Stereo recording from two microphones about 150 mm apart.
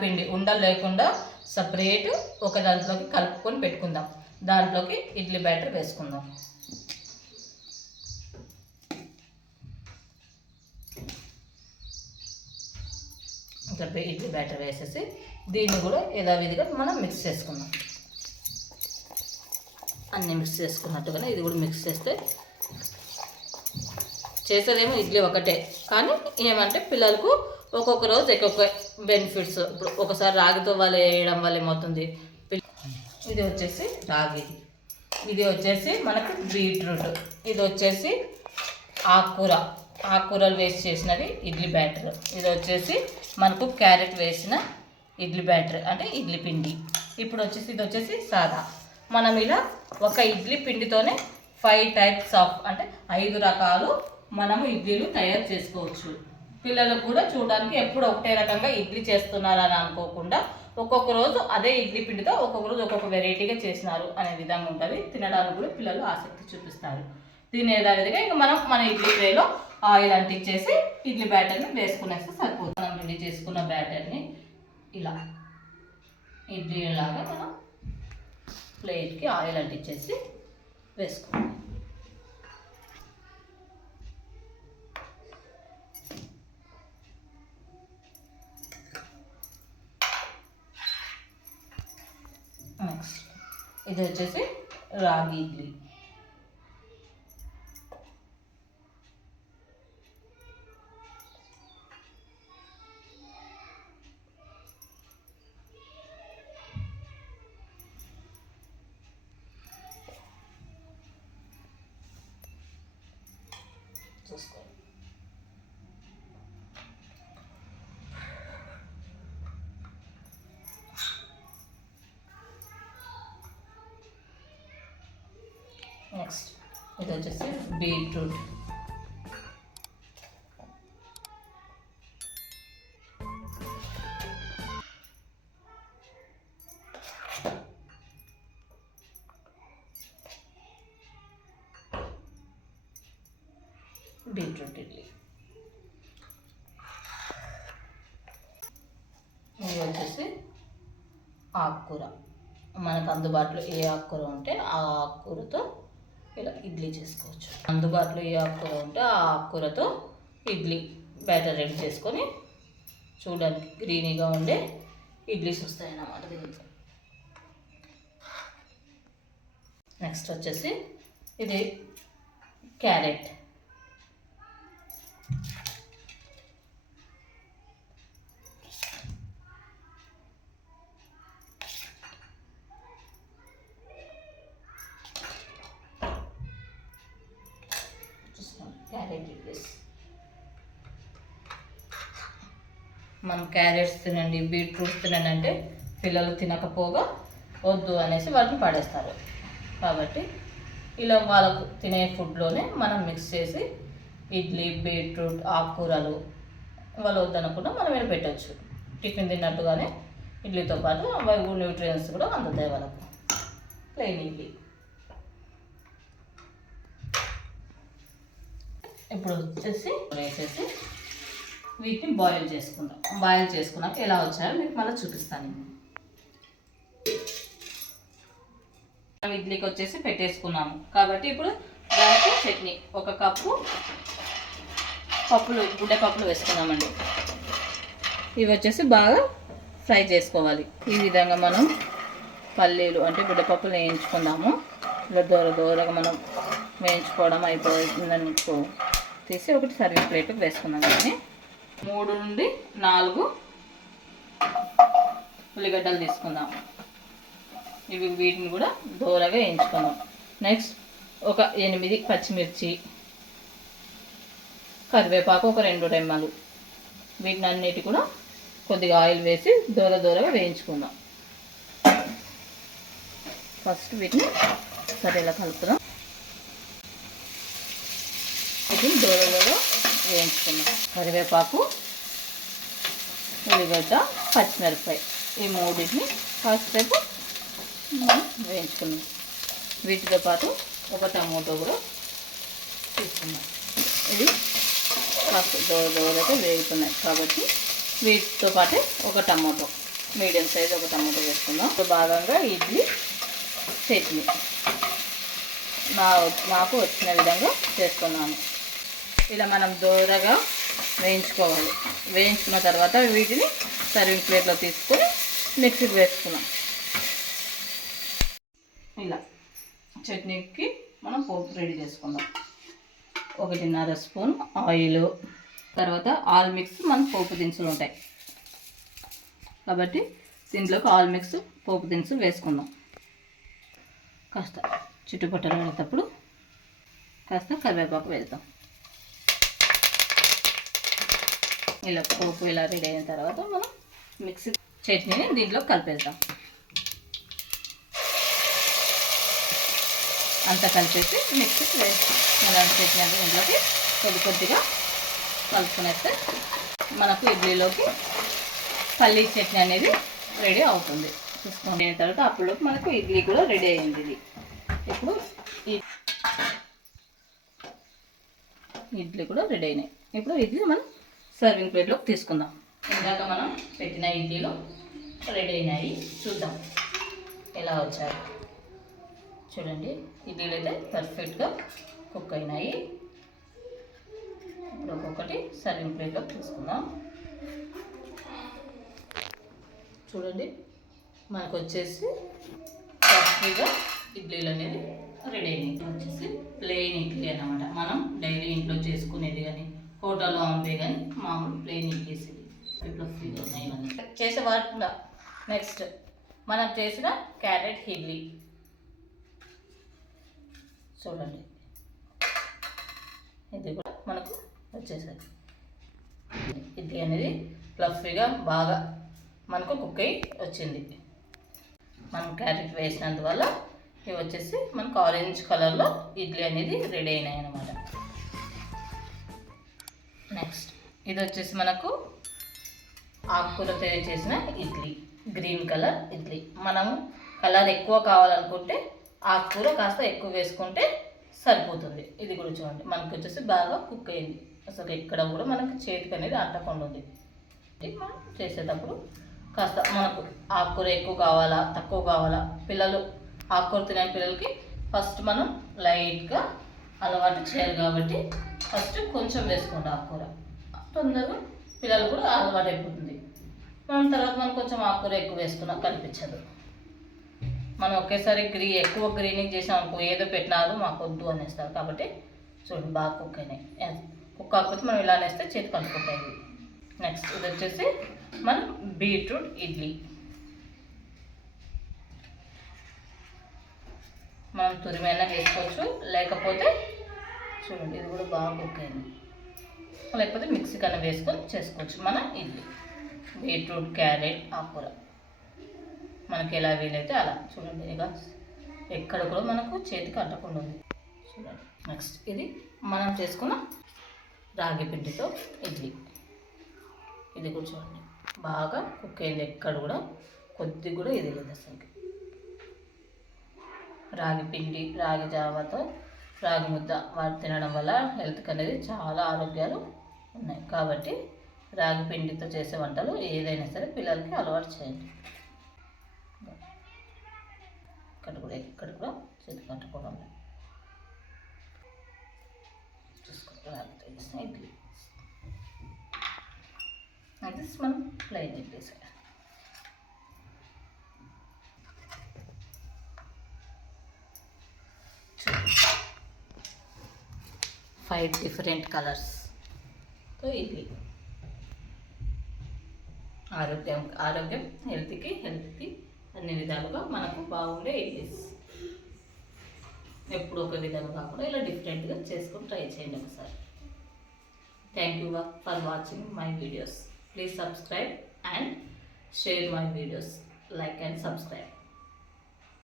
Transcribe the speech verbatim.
పిండి ఉండలు లేకుండా సపరేట్ ఒక దాంట్లోకి కలుపుకొని పెట్టుకుందాం. దాంట్లోకి ఇడ్లీ బ్యాటర్ వేసుకుందాం. ఇట్లా ఇడ్లీ బ్యాటర్ వేసేసి దీన్ని కూడా యథావిధిగా మనం మిక్స్ చేసుకుందాం. అన్నీ మిక్స్ చేసుకున్నట్టుగానే ఇది కూడా మిక్స్ చేస్తే చేసేదేమో ఇడ్లీ ఒకటే, కానీ ఏమంటే పిల్లలకు ఒక్కొక్క రోజు ఒక్కొక్క బెనిఫిట్స్. ఇప్పుడు ఒకసారి రాగితో వాళ్ళు వేయడం వల్ల ఏమవుతుంది, ఇది వచ్చేసి రాగి, ఇది వచ్చేసి మనకు బీట్రూట్, ఇది వచ్చేసి ఆకుకూర, ఆకుకూరలు వేసి చేసినది ఇడ్లీ బ్యాటర్, ఇది వచ్చేసి మనకు క్యారెట్ వేసిన ఇడ్లీ బ్యాటర్ అంటే ఇడ్లీ పిండి. ఇప్పుడు వచ్చేసి ఇది వచ్చేసి సాదా. మనం ఇలా ఒక ఇడ్లీ పిండితోనే ఫైవ్ టైప్స్ ఆఫ్ అంటే ఐదు రకాలు మనము ఇడ్లీలు తయారు చేసుకోవచ్చు. పిల్లలకు కూడా చూడడానికి ఎప్పుడు ఒకటే రకంగా ఇడ్లీ చేస్తున్నారని అనుకోకుండా ఒక్కొక్క రోజు అదే ఇడ్లీ పిండితో ఒక్కొక్క రోజు ఒక్కొక్క వెరైటీగా చేసినారు అనే విధంగా ఉంటుంది. తినడానికి కూడా పిల్లలు ఆసక్తి చూపిస్తారు. దీని యథావిధిగా ఇంకా మనం మన ఇడ్లీ ట్రేలో ఆయిల్ అంటించేసి ఇడ్లీ బ్యాటర్ని వేసుకునేస్తే సరిపోతుంది. మనం రెడీ చేసుకున్న బ్యాటర్ని ఇలా ఇడ్లీ లాగా మనం ప్లేట్కి ఆయిల్ అంటించేసి వేసుకుంటాం. నెక్స్ట్ ఇది వచ్చేసి రాగి ఇడ్లీ, చూసుకోండి. నెక్స్ట్ ఇది వచ్చేసి బీట్రూట్, బీట్రూట్ ఇడ్లీ, ఇది వచ్చేసి ఆకుకూర. మనకు అందుబాటులో ఏ ఆకుకూర ఉంటే ఆ ఆకుకూరతో ఇలా ఇడ్లీ చేసుకోవచ్చు. అందుబాటులో ఏ ఆకుకూర ఉంటే ఆ ఆకుకూరతో ఇడ్లీ బ్యాటర్ రెడీ చేసుకొని చూడడానికి గ్రీనీగా ఉండే ఇడ్లీస్ వస్తాయి అన్నమాట దీంతో. నెక్స్ట్ వచ్చేసి ఇది క్యారెట్, క్యారెట్ ఇడ్లీస్. మనం క్యారెట్స్ తినండి, బీట్రూట్స్ తినండి అంటే పిల్లలు తినకపోగా వద్దు అనేసి వాటిని పడేస్తారు. కాబట్టి ఇలా వాళ్ళకు తినే ఫుడ్లోనే మనం మిక్స్ చేసి ఇడ్లీ, బీట్రూట్, ఆకుకూరలు వాళ్ళు వద్దనుకున్నా మనం ఇలా పెట్టచ్చు. టిఫిన్ తిన్నట్టుగానే ఇడ్లీతో పాటు అవి న్యూట్రియన్స్ కూడా అందుతాయి వాళ్ళకు. ప్లెయిన్ ఇడ్లీ. ఇప్పుడు వచ్చేసి వేసేసి వీటిని బాయిల్ చేసుకుందాం. బాయిల్ చేసుకున్నాక ఎలా వచ్చాయో మీకు మళ్ళీ చూపిస్తాను. మనం ఇడ్లీకి వచ్చేసి పెట్టేసుకున్నాము కాబట్టి ఇప్పుడు దానికి చట్నీ ఒక కప్పు పప్పులు, గుడ్డ పప్పులు వేసుకున్నామండి. ఇవి వచ్చేసి బాగా ఫ్రై చేసుకోవాలి. ఈ విధంగా మనం పల్లీలు అంటే గుడ్డ పప్పులు వేయించుకుందాము. ఇలా దూర దూరగా మనం వేయించుకోవడం అయిపోయిందని తీసి ఒకటి సర్వింగ్ ప్లేట్కి వేసుకున్నాం. కానీ మూడు నుండి నాలుగు ఉల్లిగడ్డలు తీసుకుందాం. ఇవి వీటిని కూడా దూరగా వేయించుకుందాం. నెక్స్ట్ ఒక ఎనిమిది పచ్చిమిర్చి, కరివేపాకు ఒక రెండు రెమ్మలు, వీటిని అన్నిటి కూడా కొద్దిగా ఆయిల్ వేసి దూర దూరగా వేయించుకుందాం. ఫస్ట్ వీటిని సరే ఇలా కలుపుదాం. వీటిని దూర దూర వేయించుకుందాం. కరివేపాకు, ఉల్లిగడ్డ, పచ్చిమిరపకాయ ఈ మూడింటిని కాసేపు వేయించుకుందాం. వీటితో పాటు ఒక టమోటో కూడా తీసుకున్నాం. ఇవి కాస్త దోర దోరగా వేగుతున్నాయి కాబట్టి వీటితో పాటు ఒక టమాటో మీడియం సైజ్ ఒక టమాటో వేసుకుందాం. భాగంగా ఇడ్లీ చట్నీ నా నాకు వచ్చిన విధంగా చేసుకున్నాను. ఇలా మనం దోరగా వేయించుకోవాలి. వేయించుకున్న తర్వాత వీటిని సర్వింగ్ ప్లేట్లో తీసుకొని మిక్సీకి వేసుకున్నాం. ఇలా చట్నీకి మనం పోపు రెడీ చేసుకుందాం. ఒకటిన్నర స్పూన్ ఆయిల్, తర్వాత ఆల్ మిక్స్ మన పోపు దినుసులు ఉంటాయి కాబట్టి దీంట్లోకి ఆల్ మిక్స్ పోపు దినుసులు వేసుకుందాం. కాస్త చుట్టుపక్కల వెళ్ళేటప్పుడు కాస్త కరివేపాకు వేద్దాం. ఇలా పోపు ఇలా రెడీ అయిన తర్వాత మనం మిక్సీ చట్నీని దీంట్లో కలిపేద్దాం. అంతా కలిపేసి మిక్సీకి వేసి ఇలా చట్నీ అంటే దీంట్లోకి కొద్ది కొద్దిగా కలుపుకునేస్తే మనకు ఇడ్లీలోకి పల్లీ చట్నీ అనేది రెడీ అవుతుంది. చూసుకొని అయిన తర్వాత అప్పటిలోకి మనకు ఇడ్లీ కూడా రెడీ అయింది. ఇది ఇప్పుడు ఇడ్లీ కూడా రెడీ అయినాయి. ఇప్పుడు ఇడ్లీ మనం సర్వింగ్ ప్లేట్లోకి తీసుకుందాం. ఇందాక మనం పెట్టిన ఇడ్లీలో రెడీ అయినాయి. చూద్దాం ఎలా వచ్చాయి. చూడండి ఇడ్లీలు అయితే పర్ఫెక్ట్గా కుక్ అయినాయి. ఇప్పుడు ఒక్కొక్కటి సర్వింగ్ ప్లేట్లోకి తీసుకుందాం. చూడండి మనకు వచ్చేసి పర్ఫెక్ట్గా ఇడ్లీలు అనేది రెడీ అయినాయి. వచ్చేసి ప్లెయిన్ ఇడ్లీ అన్నమాట. మనం డైలీ ఇంట్లో చేసుకునేది కానీ హోటల్లో అమ్మే కానీ మామూలు ప్లెయిన్ ఇడ్లీస్ ఇట్లా ఫీల్ ఉన్నాయి. చేసే వాటిలో నెక్స్ట్ మనం చేసిన క్యారెట్ ఇడ్లీ చూడండి. ఇది కూడా మనకు వచ్చేసరి ఇడ్లీ అనేది ఫ్లఫీగా బాగా మనకు కుక్ అయ్యి వచ్చింది. మనం క్యారెట్ వేసినందువల్ల ఇవి వచ్చేసి మనకు ఆరెంజ్ కలర్లో ఇడ్లీ అనేది రెడీ అయినాయి అన్నమాట. నెక్స్ట్ ఇది వచ్చేసి మనకు ఆకుకూరతో చేసిన ఇడ్లీ, గ్రీన్ కలర్ ఇడ్లీ. మనము కలర్ ఎక్కువ కావాలనుకుంటే ఆకుకూర కాస్త ఎక్కువ వేసుకుంటే సరిపోతుంది. ఇది కూడా చూడండి మనకు వచ్చేసి బాగా కుక్ అయింది. అసలు ఎక్కడ కూడా మనకు చేతికి అనేది అంటకుండా ఉంది. మనం చేసేటప్పుడు కాస్త మనకు ఆకుకూర ఎక్కువ కావాలా తక్కువ కావాలా, పిల్లలు ఆకుకూర తినే పిల్లలకి ఫస్ట్ మనం లైట్గా అలవాటు చేయాలి కాబట్టి ఫస్ట్ కొంచెం వేసుకోండి ఆకుకూర. తొందరగా పిల్లలు కూడా అలవాటు అయిపోతుంది. మనం తర్వాత మనం కొంచెం ఆకుకూర ఎక్కువ వేసుకున్నా కనిపించదు. మనం ఒకేసారి గ్రీ ఎక్కువ గ్రీనింగ్ చేసాం అనుకో ఏదో పెట్టినారు మాకు వద్దు అనేస్తారు. కాబట్టి చూడండి బాగా కుక్ అయినాయి. కుక్ కాకపోతే మనం ఇలా అనేస్తే చేతికి అంటుకుంటాయి. నెక్స్ట్ ఇది వచ్చేసి మనం బీట్రూట్ ఇడ్లీ. మనం తురిమైనా వేసుకోవచ్చు, లేకపోతే చూడండి ఇది కూడా బాగా కుక్ అయింది, లేకపోతే మిక్సీ కన్నా వేసుకొని చేసుకోవచ్చు మన ఇడ్లీ. బీట్రూట్ క్యారెట్ ఆకుకూర మనకి ఎలా వీలైతే అలా చూడండి. ఇక ఎక్కడ కూడా మనకు చేతికి అంటకుండా ఉంది చూడండి. నెక్స్ట్ ఇది మనం చేసుకున్న రాగి పిండితో ఇడ్లీ. ఇది కూడా చూడండి బాగా కుక్ అయింది, ఎక్కడ కూడా కొద్ది కూడా ఇది లేదు అసలు. రాగి పిండి రాగి జావాతో రాగి ముద్ద వాటి తినడం వల్ల హెల్త్కి అనేది చాలా ఆరోగ్యాలు ఉన్నాయి. కాబట్టి రాగి పిండితో చేసే వంటలు ఏదైనా సరే పిల్లలకి అలవాటు చేయండి. ఇక్కడ కూడా ఎక్కడ కూడా చేతి కట్టుకోవడం లేదు. చూసుకో ఇడ్లీ అది మనం plain idli sir. Five different కలర్స్తో ఇడ్లీ. ఆరోగ్యం ఆరోగ్యం హెల్త్కి హెల్త్కి అన్ని విధాలుగా మనకు బాగుండే ఇడ్లీస్. ఎప్పుడు ఒక విధంగా కాకుండా ఇలా డిఫరెంట్గా చేసుకొని ట్రై చేయండి ఒకసారి. Thank you for watching my videos. Please subscribe and share my videos. Like and subscribe.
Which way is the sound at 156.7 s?
40° left (ahead or behind).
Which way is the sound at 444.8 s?
15° left (ahead or behind).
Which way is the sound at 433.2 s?
Centre (ahead or behind).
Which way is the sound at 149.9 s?
30° left (ahead or behind).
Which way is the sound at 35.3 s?
20° left (ahead or behind).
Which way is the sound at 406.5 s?
20° left (ahead or behind).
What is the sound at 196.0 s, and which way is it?
A woman's voice, 70° left (ahead or behind).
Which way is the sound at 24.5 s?
30° left (ahead or behind).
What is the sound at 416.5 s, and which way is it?
A woman's voice, 10° left (ahead or behind).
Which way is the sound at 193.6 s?
90° left.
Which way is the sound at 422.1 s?
10° left (ahead or behind).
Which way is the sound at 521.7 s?
10° left (ahead or behind).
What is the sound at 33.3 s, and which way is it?
A woman's voice, 25° left (ahead or behind).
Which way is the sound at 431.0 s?
5° left (ahead or behind).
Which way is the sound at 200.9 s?
20° left (ahead or behind).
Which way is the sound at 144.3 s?
40° left (ahead or behind).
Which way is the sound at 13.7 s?
20° left (ahead or behind).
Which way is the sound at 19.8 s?
30° left (ahead or behind).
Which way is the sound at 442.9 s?
15° left (ahead or behind).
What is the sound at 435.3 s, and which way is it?
A woman's voice, 15° left (ahead or behind).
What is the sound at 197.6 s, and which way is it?
A woman's voice, 20° left (ahead or behind).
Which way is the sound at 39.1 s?
45° left (ahead or behind).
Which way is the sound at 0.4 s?
25° left (ahead or behind).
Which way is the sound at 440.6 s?
15° left (ahead or behind).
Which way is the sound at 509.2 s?
5° left (ahead or behind).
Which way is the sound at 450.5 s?
15° left (ahead or behind).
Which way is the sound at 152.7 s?
40° left (ahead or behind).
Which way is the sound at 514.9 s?
10° left (ahead or behind).